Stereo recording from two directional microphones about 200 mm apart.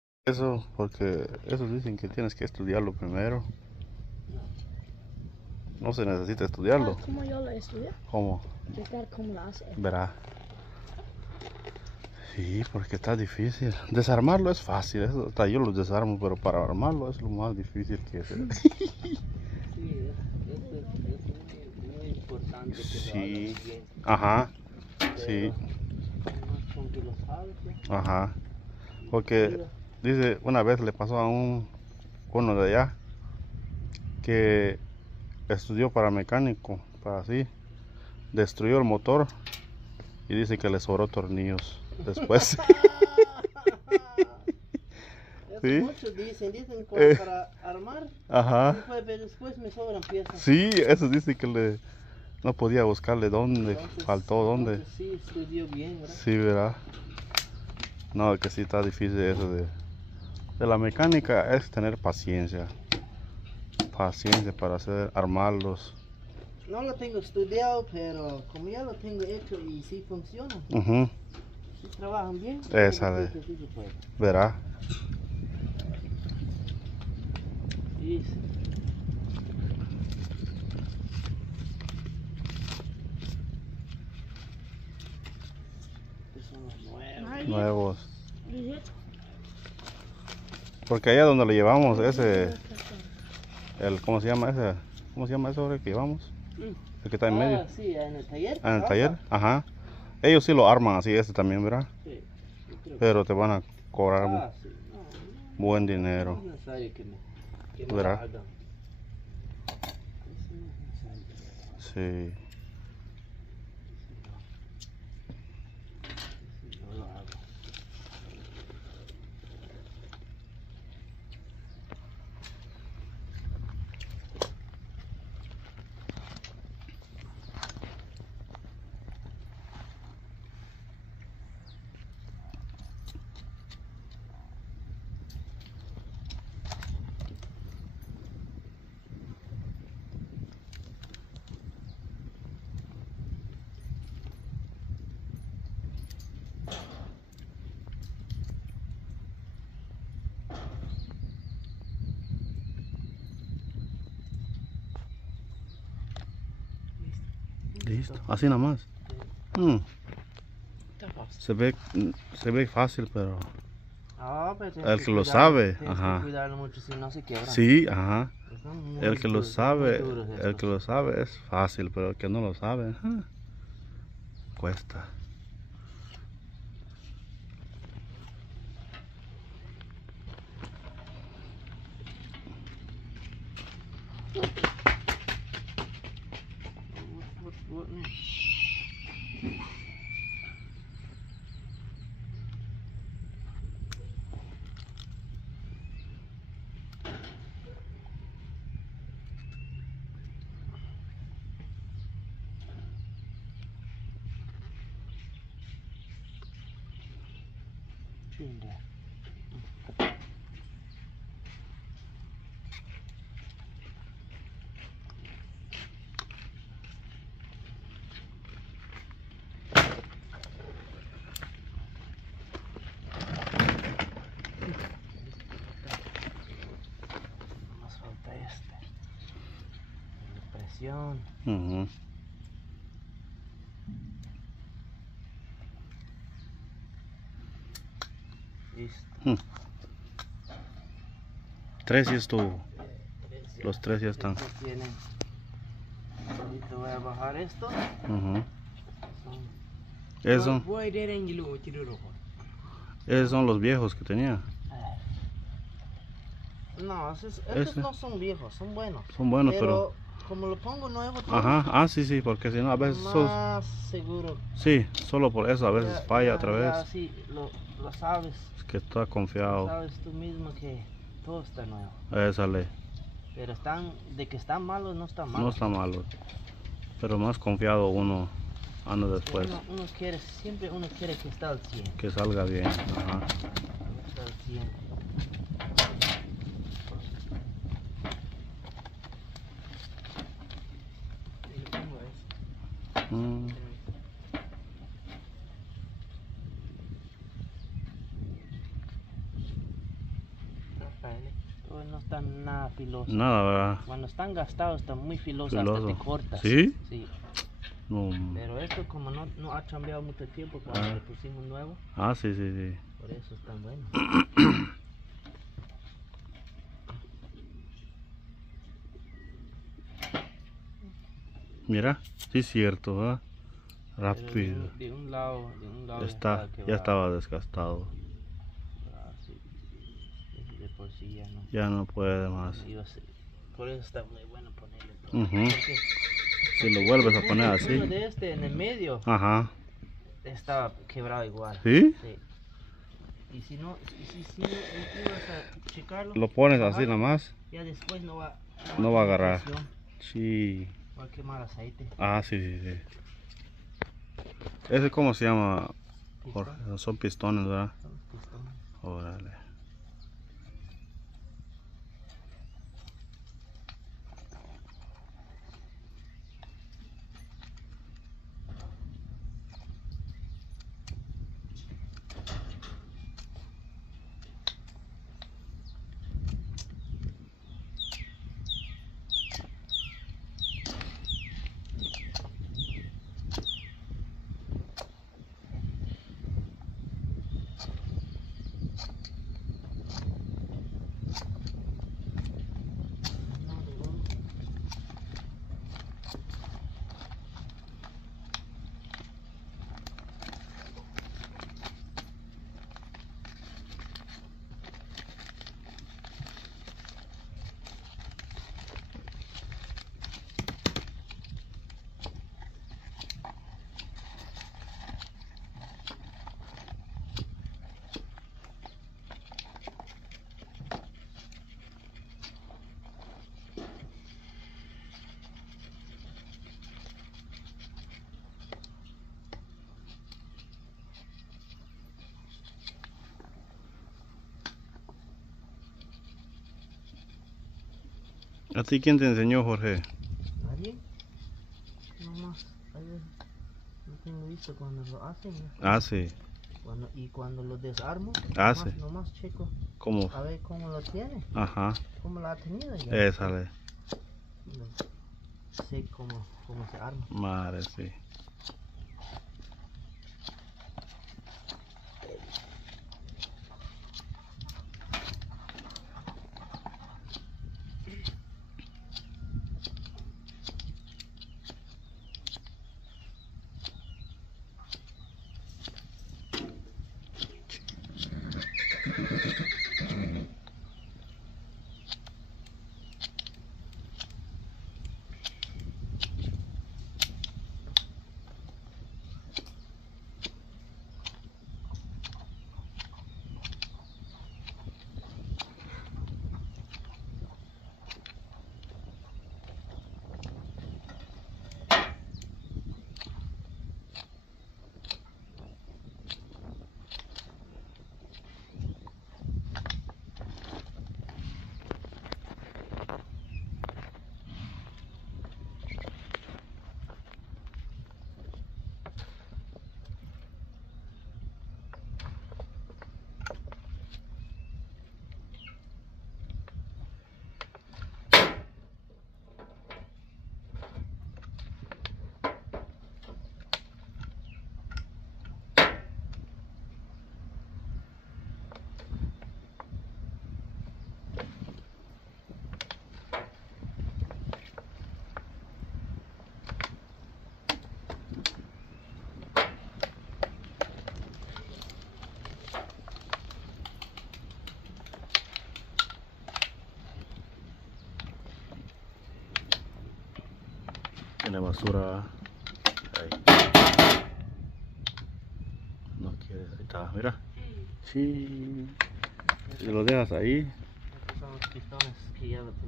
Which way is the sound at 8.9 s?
45° left (ahead or behind).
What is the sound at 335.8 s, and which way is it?
Neigh, 50° left (ahead or behind).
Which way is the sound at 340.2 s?
15° right (ahead or behind).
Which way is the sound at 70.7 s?
Centre (ahead or behind).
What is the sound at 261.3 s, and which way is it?
Speech, 5° right (ahead or behind).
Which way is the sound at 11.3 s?
10° left (ahead or behind).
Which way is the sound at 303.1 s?
Centre (ahead or behind).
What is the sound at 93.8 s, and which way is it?
Speech, 5° right (ahead or behind).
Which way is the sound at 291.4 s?
5° right (ahead or behind).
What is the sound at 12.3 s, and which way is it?
Speech, centre (ahead or behind).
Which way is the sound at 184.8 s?
35° right (ahead or behind).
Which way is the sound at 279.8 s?
15° right (ahead or behind).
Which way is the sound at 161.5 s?
5° right (ahead or behind).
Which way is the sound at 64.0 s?
Centre (ahead or behind).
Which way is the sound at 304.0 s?
20° right (ahead or behind).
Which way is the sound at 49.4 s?
15° right (ahead or behind).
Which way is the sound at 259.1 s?
5° right (ahead or behind).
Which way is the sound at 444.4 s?
10° right (ahead or behind).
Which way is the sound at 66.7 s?
15° right (ahead or behind).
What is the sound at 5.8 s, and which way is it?
Speech, centre (ahead or behind).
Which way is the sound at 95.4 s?
10° right (ahead or behind).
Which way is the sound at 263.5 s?
15° right (ahead or behind).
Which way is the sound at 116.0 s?
Centre (ahead or behind).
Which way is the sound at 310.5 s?
Centre (ahead or behind).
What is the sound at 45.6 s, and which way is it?
Speech, 5° right (ahead or behind).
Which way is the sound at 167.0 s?
20° right (ahead or behind).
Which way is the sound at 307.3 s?
5° right (ahead or behind).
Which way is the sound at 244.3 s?
10° right (ahead or behind).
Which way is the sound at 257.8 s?
15° right (ahead or behind).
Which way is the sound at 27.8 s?
Centre (ahead or behind).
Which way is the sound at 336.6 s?
5° right (ahead or behind).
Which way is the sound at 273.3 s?
15° right (ahead or behind).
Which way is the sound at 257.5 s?
Centre (ahead or behind).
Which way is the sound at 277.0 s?
Centre (ahead or behind).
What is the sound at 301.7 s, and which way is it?
Speech, 20° right (ahead or behind).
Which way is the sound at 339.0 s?
Centre (ahead or behind).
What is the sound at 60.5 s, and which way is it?
Speech, 20° left (ahead or behind).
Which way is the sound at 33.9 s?
Centre (ahead or behind).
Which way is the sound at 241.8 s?
5° right (ahead or behind).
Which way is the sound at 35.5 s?
5° left (ahead or behind).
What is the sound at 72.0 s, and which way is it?
Speech, 10° right (ahead or behind).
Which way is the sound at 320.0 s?
Centre (ahead or behind).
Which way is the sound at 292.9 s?
Centre (ahead or behind).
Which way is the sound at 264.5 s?
5° right (ahead or behind).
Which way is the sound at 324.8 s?
20° right (ahead or behind).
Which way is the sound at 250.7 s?
40° left (ahead or behind).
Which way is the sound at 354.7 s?
Centre (ahead or behind).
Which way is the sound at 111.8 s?
Centre (ahead or behind).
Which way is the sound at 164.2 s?
15° right (ahead or behind).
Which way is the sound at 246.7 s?
15° right (ahead or behind).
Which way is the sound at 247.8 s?
Centre (ahead or behind).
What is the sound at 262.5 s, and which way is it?
Speech, 5° left (ahead or behind).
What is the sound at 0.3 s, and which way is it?
Speech, centre (ahead or behind).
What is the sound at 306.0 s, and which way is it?
Speech, 20° right (ahead or behind).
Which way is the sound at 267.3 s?
15° right (ahead or behind).